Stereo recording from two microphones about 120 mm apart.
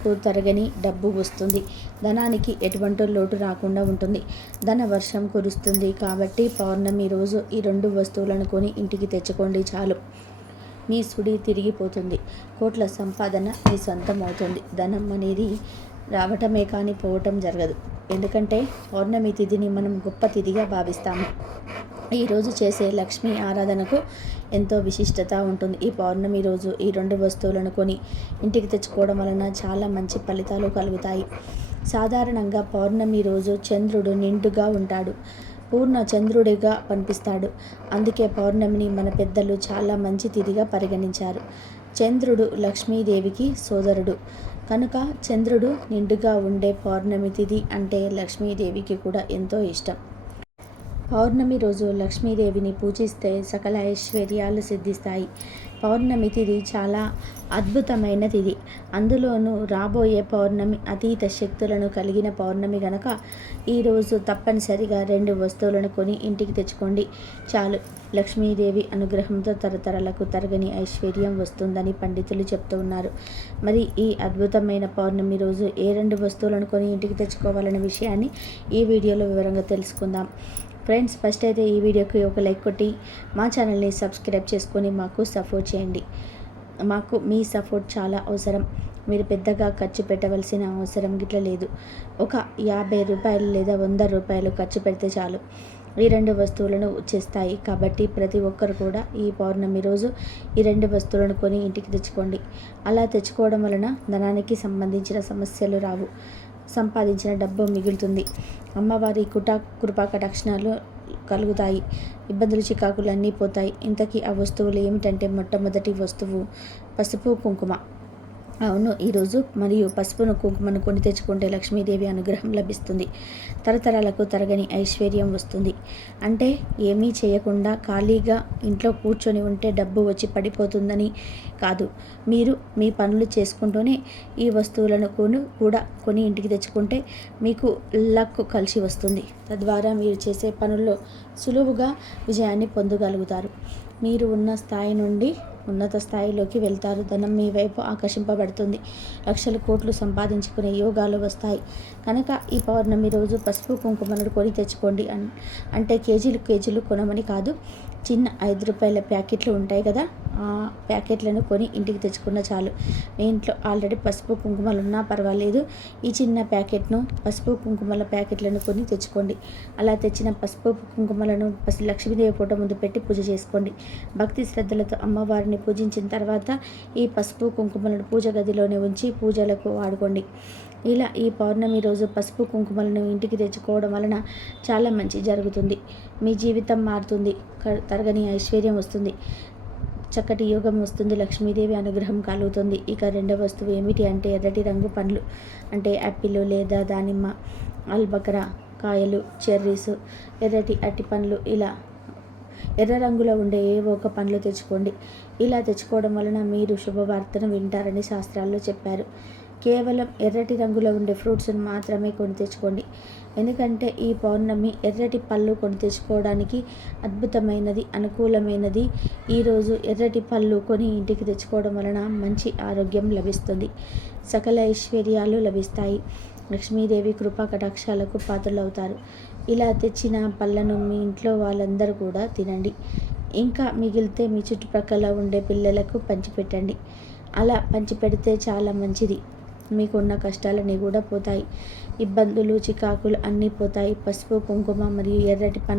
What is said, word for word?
తరగని డబ్బు వస్తుంది. ధనానికి ఎటువంటి లోటు రాకుండా ఉంటుంది. ధన వర్షం కురుస్తుంది. కాబట్టి పౌర్ణమి రోజు ఈ రెండు వస్తువులను కొని ఇంటికి తెచ్చుకోండి చాలు. మీ సుడి తిరిగిపోతుంది. కోట్ల సంపాదన మీ సొంతం అవుతుంది. ధనం అనేది రావటమే కానీ పోవటం జరగదు. ఎందుకంటే పౌర్ణమి తిథిని మనం గొప్ప తిథిగా భావిస్తాము. ఈరోజు చేసే లక్ష్మీ ఆరాధనకు ఎంతో విశిష్టత ఉంటుంది. ఈ పౌర్ణమి రోజు ఈ రెండు వస్తువులను కొని ఇంటికి తెచ్చుకోవడం వలన చాలా మంచి ఫలితాలు కలుగుతాయి. సాధారణంగా పౌర్ణమి రోజు చంద్రుడు నిండుగా ఉంటాడు. పూర్ణ చంద్రుడిగా కనిపిస్తాడు. అందుకే పౌర్ణమిని మన పెద్దలు చాలా మంచి తిథిగా పరిగణించారు. చంద్రుడు లక్ష్మీదేవికి సోదరుడు కనుక చంద్రుడు నిండుగా ఉండే పౌర్ణమి తిథి అంటే లక్ష్మీదేవికి కూడా ఎంతో ఇష్టం. పౌర్ణమి రోజు లక్ష్మీదేవిని పూజిస్తే సకల ఐశ్వర్యాలు సిద్ధిస్తాయి. పౌర్ణమి తిథి చాలా అద్భుతమైన తిథి. అందులోనూ రాబోయే పౌర్ణమి అతీత శక్తులను కలిగిన పౌర్ణమి గనక ఈరోజు తప్పనిసరిగా రెండు వస్తువులను కొని ఇంటికి తెచ్చుకోండి చాలు. లక్ష్మీదేవి అనుగ్రహంతో తరతరాలకు తరగని ఐశ్వర్యం వస్తుందని పండితులు చెప్తూ ఉన్నారు. మరి ఈ అద్భుతమైన పౌర్ణమి రోజు ఏ రెండు వస్తువులను కొని ఇంటికి తెచ్చుకోవాలనే విషయాన్ని ఈ వీడియోలో వివరంగా తెలుసుకుందాం. ఫ్రెండ్స్, ఫస్ట్ అయితే ఈ వీడియోకి ఒక లైక్ కొట్టి మా ఛానల్ని సబ్స్క్రైబ్ చేసుకొని మాకు సపోర్ట్ చేయండి. మాకు మీ సపోర్ట్ చాలా అవసరం. మీరు పెద్దగా ఖర్చు పెట్టవలసిన అవసరం గిట్ల లేదు. ఒక యాభై రూపాయలు లేదా వంద రూపాయలు ఖర్చు పెడితే చాలు ఈ రెండు వస్తువులను వచ్చేస్తాయి. కాబట్టి ప్రతి ఒక్కరు కూడా ఈ పౌర్ణమి రోజు ఈ రెండు వస్తువులను కొని ఇంటికి తెచ్చుకోండి. అలా తెచ్చుకోవడం వలన ధనానికి సంబంధించిన సమస్యలు రావు. సంపాదించిన డబ్బు మిగులుతుంది. అమ్మవారి కుటా కృపా కటాక్షణాలు కలుగుతాయి. ఇబ్బందులు చికాకులు అన్నీ పోతాయి. ఇంతకీ ఆ వస్తువులు ఏమిటంటే మొట్టమొదటి వస్తువు పసుపు కుంకుమ. అవును, ఈరోజు మరియు పసుపును కుంకుమను కొని తెచ్చుకుంటే లక్ష్మీదేవి అనుగ్రహం లభిస్తుంది. తరతరాలకు తరగని ఐశ్వర్యం వస్తుంది. అంటే ఏమీ చేయకుండా ఖాళీగా ఇంట్లో కూర్చొని ఉంటే డబ్బు వచ్చి పడిపోతుందని కాదు. మీరు మీ పనులు చేసుకుంటూనే ఈ వస్తువులను కొను కూడా కొని ఇంటికి తెచ్చుకుంటే మీకు లక్ కలిసి వస్తుంది. తద్వారా మీరు చేసే పనుల్లో సులువుగా విజయాన్ని పొందగలుగుతారు. మీరు ఉన్న స్థాయి నుండి ఉన్నత స్థాయిలోకి వెళ్తారు. ధనం మీ వైపు ఆకర్షింపబడుతుంది. లక్షల కోట్లు సంపాదించుకునే యోగాలు వస్తాయి. కనుక ఈ పౌర్ణమి రోజు పసుపు కుంకుమను కొని తెచ్చుకోండి. అంటే కేజీలు కేజీలు కొనమని కాదు. చిన్న ఐదు రూపాయల ప్యాకెట్లు ఉంటాయి కదా, ఆ ప్యాకెట్లను కొని ఇంటికి తెచ్చుకున్న చాలు. మీ ఇంట్లో ఆల్రెడీ పసుపు కుంకుమలు ఉన్నా పర్వాలేదు. ఈ చిన్న ప్యాకెట్ను పసుపు కుంకుమల ప్యాకెట్లను కొని తెచ్చుకోండి. అలా తెచ్చిన పసుపు కుంకుమలను పసు లక్ష్మీదేవి ఫోటో ముందు పెట్టి పూజ చేసుకోండి. భక్తి శ్రద్ధలతో అమ్మవారిని పూజించిన తర్వాత ఈ పసుపు కుంకుమలను పూజ గదిలోనే ఉంచి పూజలకు వాడుకోండి. ఇలా ఈ పౌర్ణమి రోజు పసుపు కుంకుమలను ఇంటికి తెచ్చుకోవడం వలన చాలా మంచి జరుగుతుంది. మీ జీవితం మారుతుంది. తరగని ఐశ్వర్యం వస్తుంది. చక్కటి యోగం వస్తుంది. లక్ష్మీదేవి అనుగ్రహం కలుగుతుంది. ఇక రెండవ వస్తువు ఏమిటి అంటే ఎర్రటి రంగు పండ్లు. అంటే యాపిల్ లేదా దానిమ్మ, అల్బకరా కాయలు, చెర్రీస్, ఎర్రటి అట్టి పండ్లు, ఇలా ఎర్ర రంగులో ఉండే ఏవో ఒక పండ్లు తెచ్చుకోండి. ఇలా తెచ్చుకోవడం వలన మీరు శుభవార్తను వింటారని శాస్త్రాల్లో చెప్పారు. కేవలం ఎర్రటి రంగులో ఉండే ఫ్రూట్స్ను మాత్రమే కొని తెచ్చుకోండి. ఎందుకంటే ఈ పౌర్ణమి ఎర్రటి పళ్ళు కొని తెచ్చుకోవడానికి అద్భుతమైనది, అనుకూలమైనది. ఈరోజు ఎర్రటి పళ్ళు కొని ఇంటికి తెచ్చుకోవడం వలన మంచి ఆరోగ్యం లభిస్తుంది. సకల ఐశ్వర్యాలు లభిస్తాయి. లక్ష్మీదేవి కృపా కటాక్షాలకు పాత్రలవుతారు. ఇలా తెచ్చిన పళ్ళను మీ ఇంట్లో వాళ్ళందరూ కూడా తినండి. ఇంకా మిగిలితే మీ చుట్టుప్రక్కల ఉండే పిల్లలకు పంచిపెట్టండి. అలా పంచిపెడితే చాలా మంచిది. మీకున్న కష్టాలన్నీ కూడా పోతాయి. ఇబ్బందులు చికాకులు అన్నీ పోతాయి. పసుపు కుంకుమ మరియు ఎర్రటి పండ్లు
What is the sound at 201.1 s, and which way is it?
A woman's voice, 20° right (ahead or behind).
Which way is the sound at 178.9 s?
20° right (ahead or behind).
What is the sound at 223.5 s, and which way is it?
A woman's voice, 15° right (ahead or behind).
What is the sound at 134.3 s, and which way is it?
A woman's voice, 15° right (ahead or behind).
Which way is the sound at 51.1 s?
25° right (ahead or behind).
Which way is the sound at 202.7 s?
25° right (ahead or behind).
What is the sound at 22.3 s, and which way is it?
A woman's voice, 25° right (ahead or behind).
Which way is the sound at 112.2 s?
25° right (ahead or behind).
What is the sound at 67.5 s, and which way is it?
A woman's voice, 20° right (ahead or behind).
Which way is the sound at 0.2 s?
30° right (ahead or behind).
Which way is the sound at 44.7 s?
25° right (ahead or behind).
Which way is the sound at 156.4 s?
20° right (ahead or behind).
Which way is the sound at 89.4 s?
20° right (ahead or behind).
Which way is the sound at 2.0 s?
30° right (ahead or behind).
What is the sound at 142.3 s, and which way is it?
A woman's voice, 25° right (ahead or behind).